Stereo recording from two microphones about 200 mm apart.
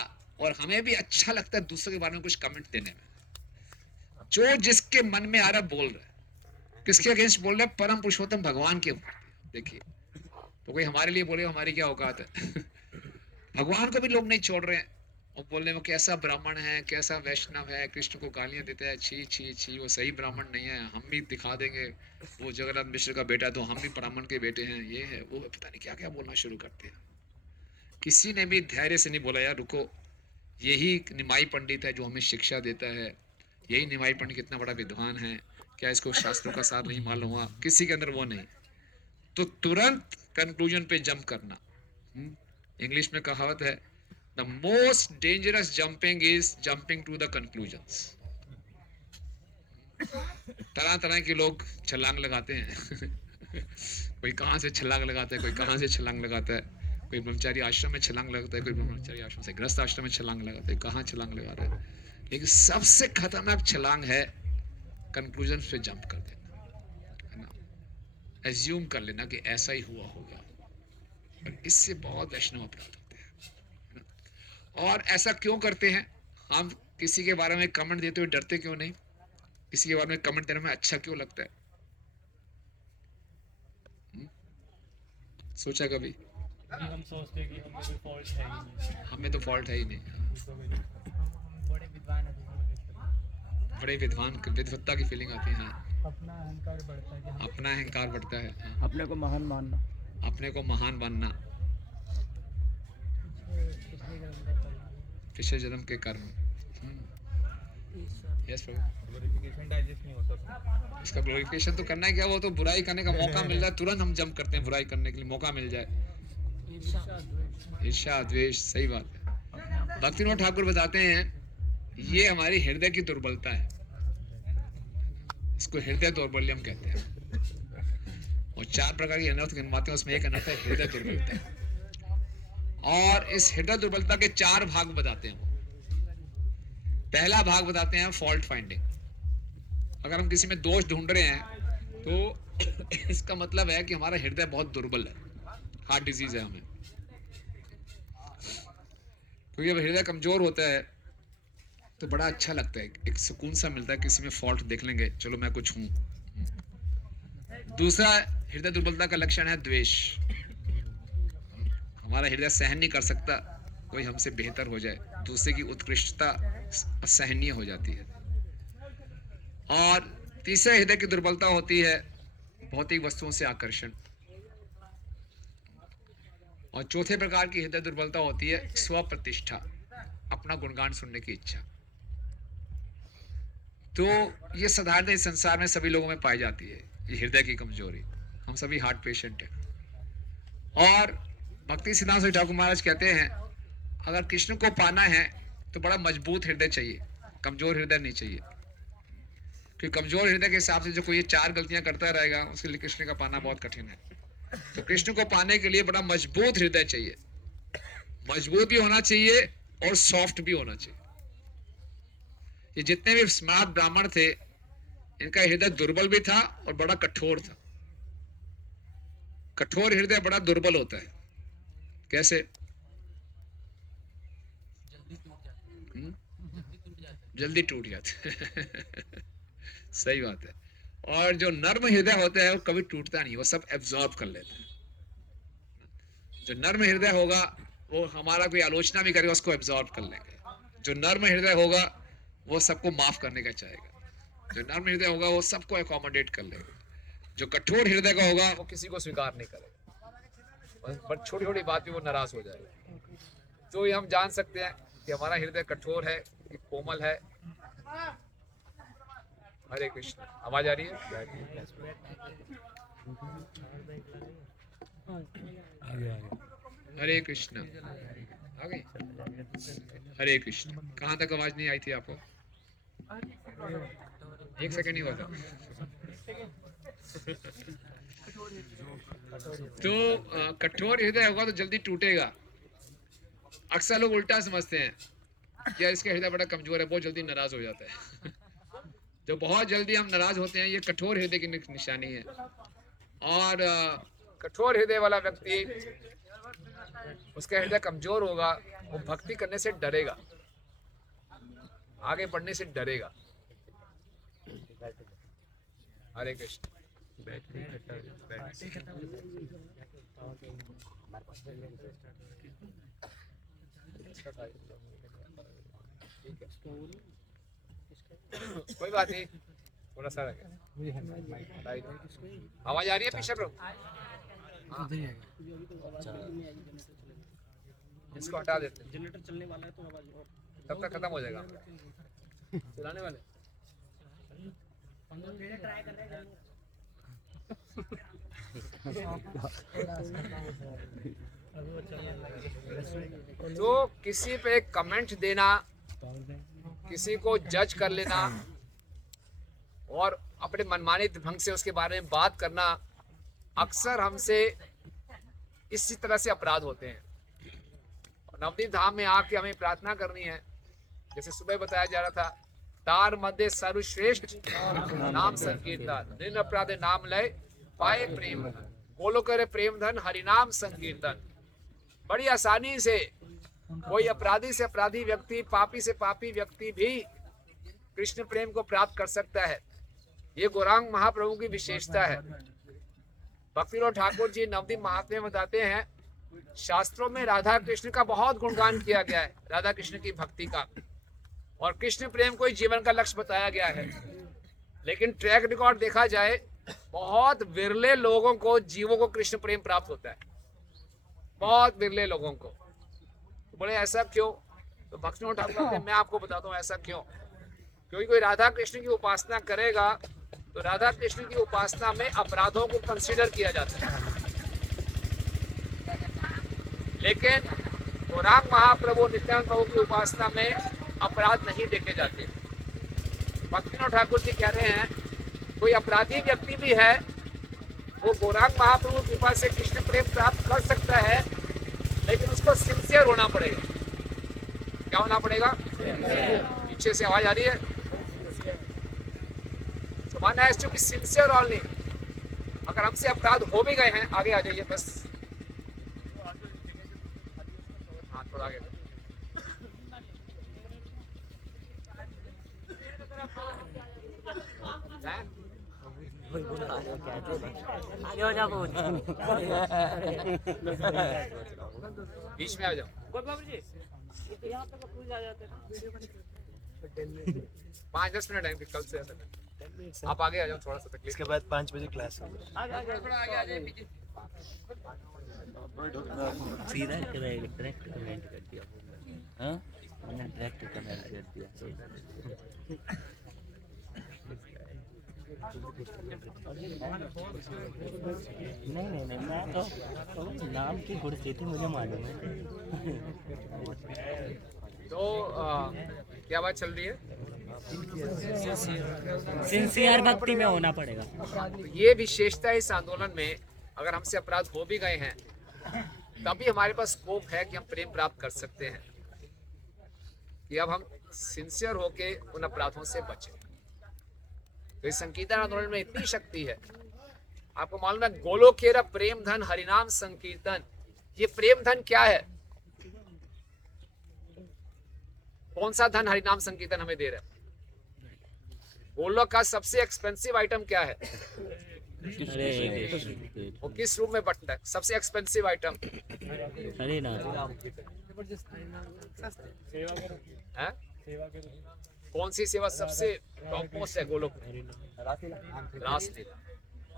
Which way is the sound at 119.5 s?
55° left (ahead or behind).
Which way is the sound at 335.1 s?
60° left (ahead or behind).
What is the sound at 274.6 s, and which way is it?
A man's voice, 55° left (ahead or behind).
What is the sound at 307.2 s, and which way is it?
Speech, 60° left (ahead or behind).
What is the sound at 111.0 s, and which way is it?
A man's voice, 50° left (ahead or behind).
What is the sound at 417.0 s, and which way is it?
Speech, centre (ahead or behind).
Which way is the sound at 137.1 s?
50° left (ahead or behind).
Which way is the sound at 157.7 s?
50° left (ahead or behind).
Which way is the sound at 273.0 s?
50° left (ahead or behind).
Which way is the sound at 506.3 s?
Centre (ahead or behind).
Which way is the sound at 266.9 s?
55° left (ahead or behind).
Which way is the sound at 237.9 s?
50° left (ahead or behind).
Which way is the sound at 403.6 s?
5° left (ahead or behind).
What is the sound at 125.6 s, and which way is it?
A man's voice, 50° left (ahead or behind).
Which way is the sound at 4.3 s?
50° left (ahead or behind).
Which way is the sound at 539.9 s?
35° right (ahead or behind).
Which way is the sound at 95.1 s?
50° left (ahead or behind).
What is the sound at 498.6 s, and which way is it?
Speech, 55° right (ahead or behind).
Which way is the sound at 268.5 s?
55° left (ahead or behind).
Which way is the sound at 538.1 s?
15° left (ahead or behind).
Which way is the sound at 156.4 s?
55° left (ahead or behind).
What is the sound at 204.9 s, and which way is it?
A man's voice, 50° left (ahead or behind).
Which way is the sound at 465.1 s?
10° right (ahead or behind).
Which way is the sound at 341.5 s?
50° left (ahead or behind).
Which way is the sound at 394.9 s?
5° left (ahead or behind).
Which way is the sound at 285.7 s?
50° left (ahead or behind).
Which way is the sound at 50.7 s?
50° left (ahead or behind).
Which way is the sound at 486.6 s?
55° right (ahead or behind).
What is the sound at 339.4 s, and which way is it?
Speech, 15° left (ahead or behind).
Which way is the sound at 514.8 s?
Centre (ahead or behind).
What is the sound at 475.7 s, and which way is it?
Speech, 30° left (ahead or behind).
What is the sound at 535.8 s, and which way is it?
Speech, 35° right (ahead or behind).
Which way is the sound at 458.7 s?
25° left (ahead or behind).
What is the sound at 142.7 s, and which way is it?
A man's voice, 50° left (ahead or behind).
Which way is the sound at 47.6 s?
50° left (ahead or behind).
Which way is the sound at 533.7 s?
Centre (ahead or behind).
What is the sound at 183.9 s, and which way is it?
Speech, 55° left (ahead or behind).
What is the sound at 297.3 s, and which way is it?
A man's voice, centre (ahead or behind).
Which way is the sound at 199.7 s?
55° left (ahead or behind).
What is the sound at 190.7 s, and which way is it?
A man's voice, 55° left (ahead or behind).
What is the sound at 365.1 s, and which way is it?
Speech, 5° left (ahead or behind).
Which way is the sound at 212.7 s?
50° left (ahead or behind).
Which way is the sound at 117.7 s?
50° left (ahead or behind).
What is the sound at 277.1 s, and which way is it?
Speech, 55° left (ahead or behind).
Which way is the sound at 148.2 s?
50° left (ahead or behind).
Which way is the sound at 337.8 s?
15° left (ahead or behind).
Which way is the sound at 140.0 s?
50° left (ahead or behind).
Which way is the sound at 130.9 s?
55° right (ahead or behind).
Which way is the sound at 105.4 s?
50° left (ahead or behind).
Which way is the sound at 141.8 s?
55° left (ahead or behind).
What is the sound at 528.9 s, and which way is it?
Speech, centre (ahead or behind).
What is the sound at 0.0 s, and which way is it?
Speech, 50° left (ahead or behind).